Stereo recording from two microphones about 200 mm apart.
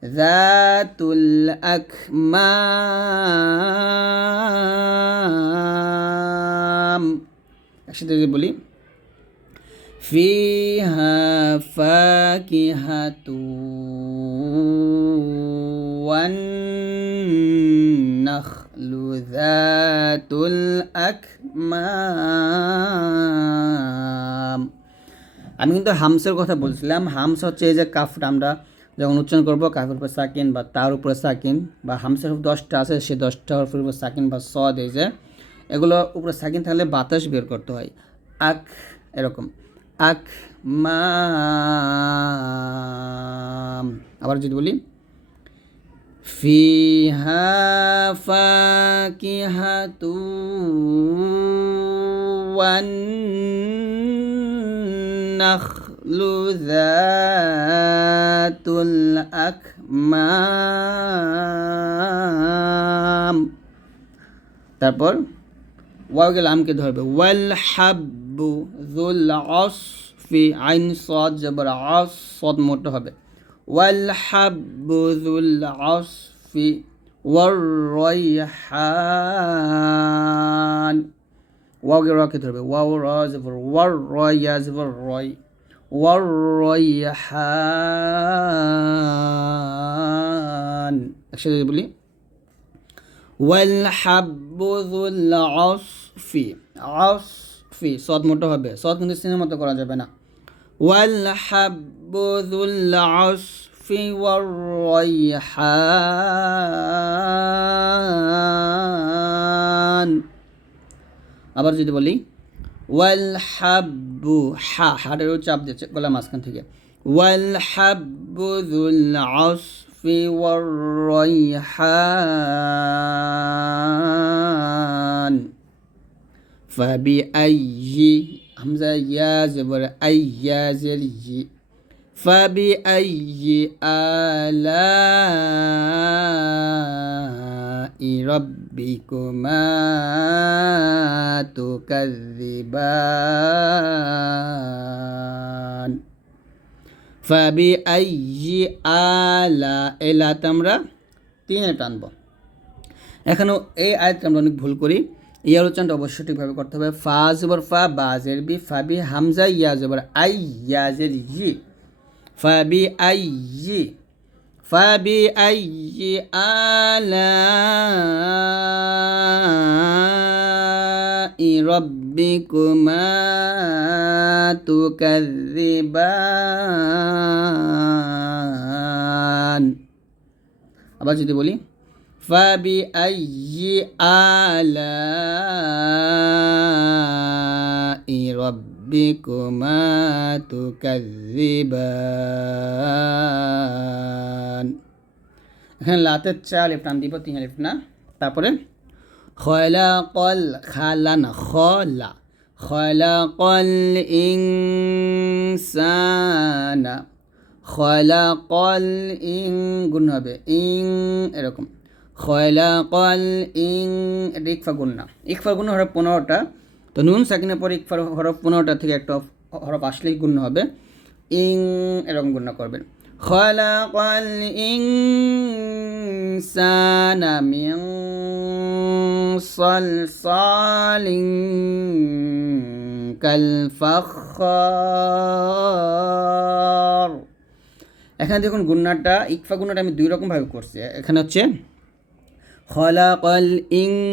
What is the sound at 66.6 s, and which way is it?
Speech, 30° right (ahead or behind).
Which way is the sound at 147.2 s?
35° right (ahead or behind).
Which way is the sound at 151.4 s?
20° right (ahead or behind).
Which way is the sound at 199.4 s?
30° right (ahead or behind).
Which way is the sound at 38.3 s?
10° right (ahead or behind).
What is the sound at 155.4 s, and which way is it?
Speech, 35° right (ahead or behind).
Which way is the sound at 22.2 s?
15° right (ahead or behind).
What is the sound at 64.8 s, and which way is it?
A man's voice, 15° right (ahead or behind).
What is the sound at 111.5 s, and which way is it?
Speech, 25° right (ahead or behind).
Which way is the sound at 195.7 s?
25° right (ahead or behind).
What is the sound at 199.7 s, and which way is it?
Speech, 25° right (ahead or behind).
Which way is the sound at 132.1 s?
35° right (ahead or behind).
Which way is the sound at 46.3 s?
30° right (ahead or behind).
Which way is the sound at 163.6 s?
15° right (ahead or behind).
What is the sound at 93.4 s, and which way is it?
Speech, 35° right (ahead or behind).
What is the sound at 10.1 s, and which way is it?
Mantra, 30° right (ahead or behind).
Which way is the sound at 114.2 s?
35° right (ahead or behind).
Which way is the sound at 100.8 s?
35° right (ahead or behind).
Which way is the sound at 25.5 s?
10° right (ahead or behind).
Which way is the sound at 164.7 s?
20° right (ahead or behind).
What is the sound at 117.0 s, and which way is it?
Speech, 40° right (ahead or behind).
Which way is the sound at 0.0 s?
15° right (ahead or behind).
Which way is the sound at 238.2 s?
15° right (ahead or behind).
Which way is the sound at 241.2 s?
35° right (ahead or behind).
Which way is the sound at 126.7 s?
35° right (ahead or behind).